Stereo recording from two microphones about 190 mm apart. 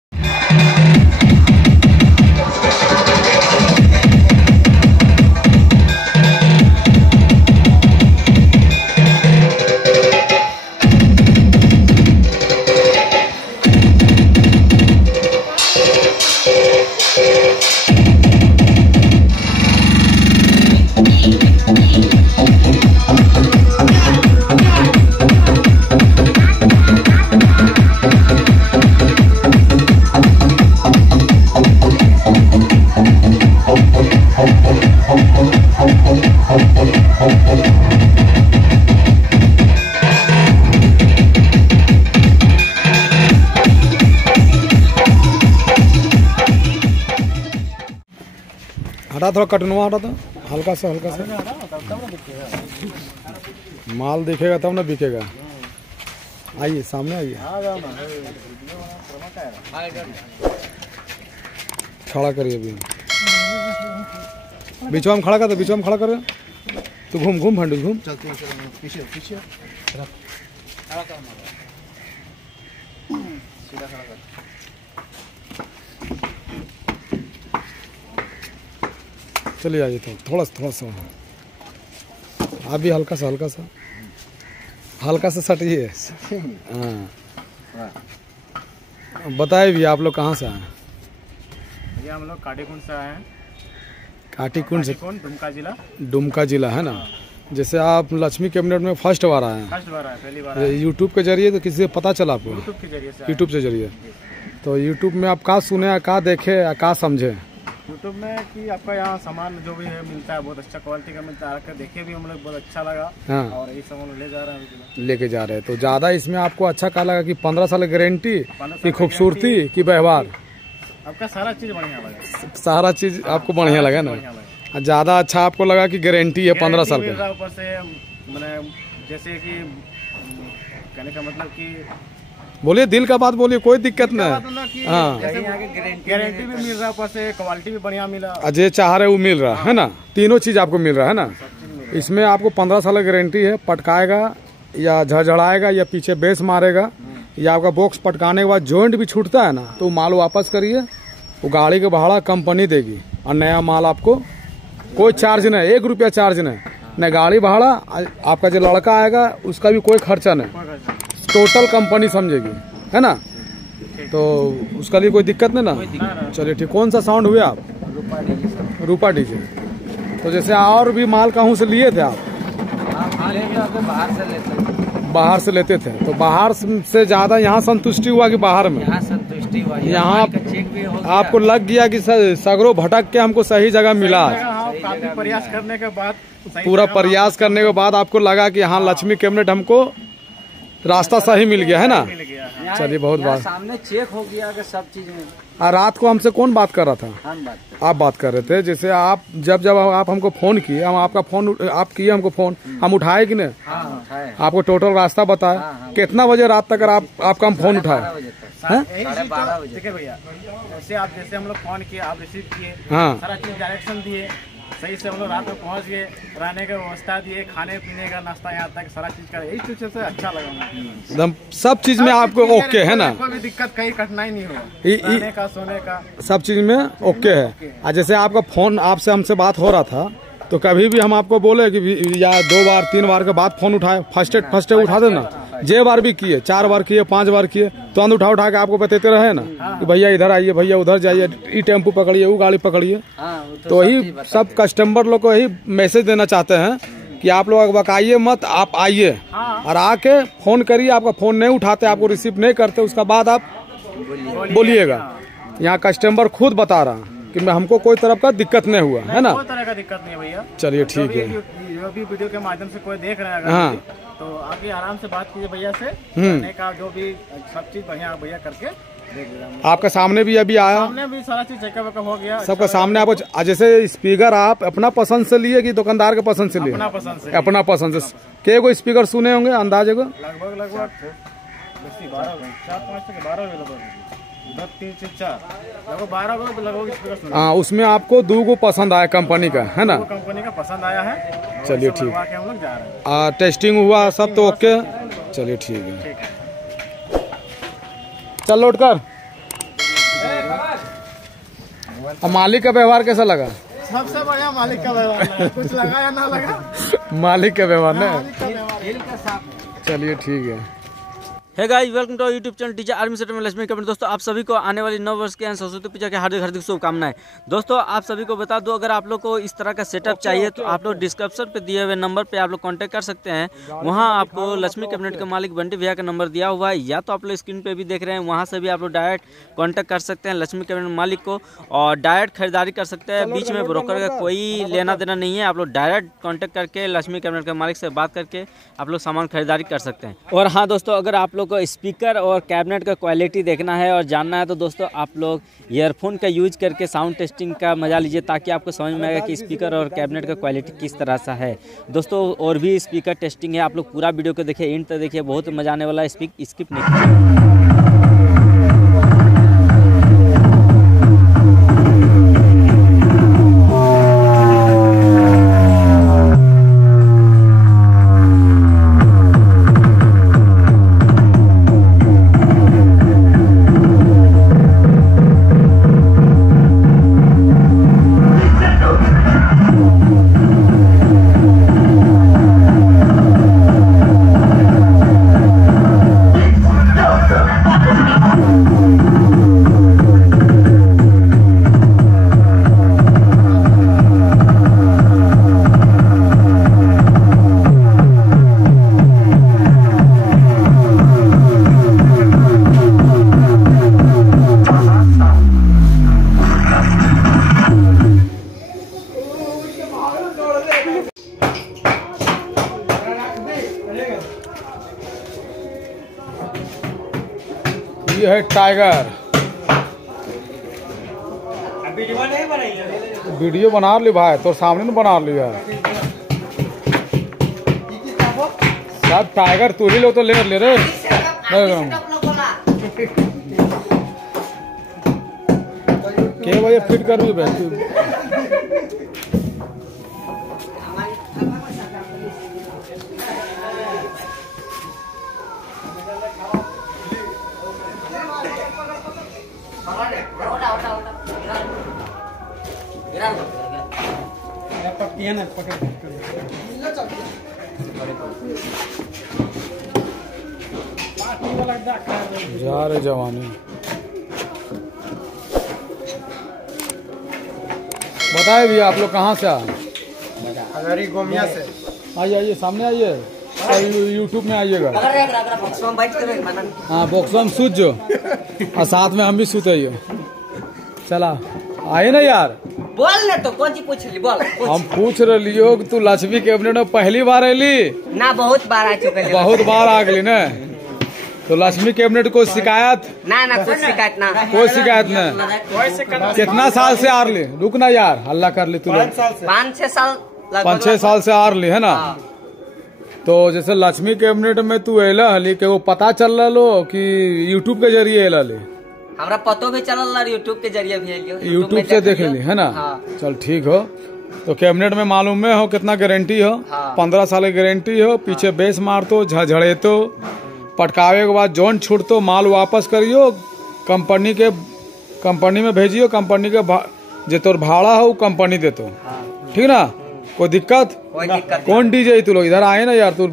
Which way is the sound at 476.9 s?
30° right (ahead or behind).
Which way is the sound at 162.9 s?
10° right (ahead or behind).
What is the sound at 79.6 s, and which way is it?
Speech, centre (ahead or behind).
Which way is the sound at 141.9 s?
20° right (ahead or behind).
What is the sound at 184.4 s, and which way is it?
Speech, 15° left (ahead or behind).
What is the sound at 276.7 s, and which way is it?
A man's voice, 10° left (ahead or behind).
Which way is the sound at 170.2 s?
20° right (ahead or behind).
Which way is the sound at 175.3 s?
15° right (ahead or behind).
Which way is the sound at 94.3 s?
Centre (ahead or behind).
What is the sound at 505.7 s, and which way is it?
Speech, 25° right (ahead or behind).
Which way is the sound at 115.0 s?
Centre (ahead or behind).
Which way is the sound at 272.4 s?
Centre (ahead or behind).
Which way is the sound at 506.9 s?
10° right (ahead or behind).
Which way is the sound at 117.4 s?
20° right (ahead or behind).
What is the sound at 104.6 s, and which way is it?
Speech, 10° right (ahead or behind).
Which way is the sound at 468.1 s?
Centre (ahead or behind).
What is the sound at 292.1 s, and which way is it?
A man's voice, 10° left (ahead or behind).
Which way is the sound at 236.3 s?
20° right (ahead or behind).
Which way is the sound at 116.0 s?
10° right (ahead or behind).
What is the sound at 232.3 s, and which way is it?
Speech, centre (ahead or behind).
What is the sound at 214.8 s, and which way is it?
Speech, 15° left (ahead or behind).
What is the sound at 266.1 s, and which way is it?
A man's voice, 5° right (ahead or behind).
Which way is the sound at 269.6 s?
5° left (ahead or behind).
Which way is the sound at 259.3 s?
10° left (ahead or behind).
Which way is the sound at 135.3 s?
15° right (ahead or behind).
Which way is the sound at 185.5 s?
15° left (ahead or behind).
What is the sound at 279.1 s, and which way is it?
A man's voice, 15° right (ahead or behind).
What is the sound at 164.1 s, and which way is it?
Speech, 25° right (ahead or behind).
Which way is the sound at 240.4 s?
25° right (ahead or behind).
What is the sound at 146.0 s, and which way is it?
A man's voice, 25° right (ahead or behind).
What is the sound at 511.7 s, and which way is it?
Speech, 5° right (ahead or behind).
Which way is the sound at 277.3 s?
15° right (ahead or behind).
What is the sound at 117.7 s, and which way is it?
Speech, 5° right (ahead or behind).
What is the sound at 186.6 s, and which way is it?
Speech, centre (ahead or behind).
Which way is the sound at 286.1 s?
10° left (ahead or behind).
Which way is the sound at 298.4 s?
20° right (ahead or behind).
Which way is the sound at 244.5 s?
10° right (ahead or behind).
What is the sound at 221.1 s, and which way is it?
A man's voice, centre (ahead or behind).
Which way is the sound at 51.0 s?
15° left (ahead or behind).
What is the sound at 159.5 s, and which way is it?
Speech, centre (ahead or behind).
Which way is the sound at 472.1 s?
25° right (ahead or behind).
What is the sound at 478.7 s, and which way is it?
Speech, 25° right (ahead or behind).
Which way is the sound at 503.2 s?
20° right (ahead or behind).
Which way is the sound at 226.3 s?
20° right (ahead or behind).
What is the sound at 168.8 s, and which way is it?
Speech, 20° right (ahead or behind).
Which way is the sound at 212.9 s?
Centre (ahead or behind).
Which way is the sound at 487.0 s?
5° right (ahead or behind).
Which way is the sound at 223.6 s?
10° left (ahead or behind).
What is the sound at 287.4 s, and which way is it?
A man's voice, 20° right (ahead or behind).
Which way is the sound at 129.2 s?
15° left (ahead or behind).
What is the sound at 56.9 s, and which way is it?
Speech, 15° right (ahead or behind).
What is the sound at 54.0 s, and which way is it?
A man's voice, centre (ahead or behind).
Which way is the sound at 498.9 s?
30° left (ahead or behind).